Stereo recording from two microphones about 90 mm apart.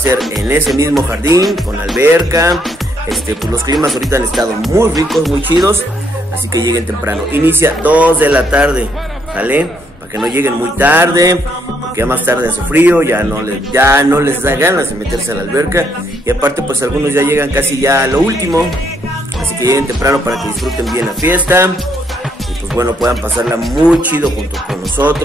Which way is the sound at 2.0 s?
30° right (ahead or behind).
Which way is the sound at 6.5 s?
45° right (ahead or behind).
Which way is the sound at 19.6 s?
35° right (ahead or behind).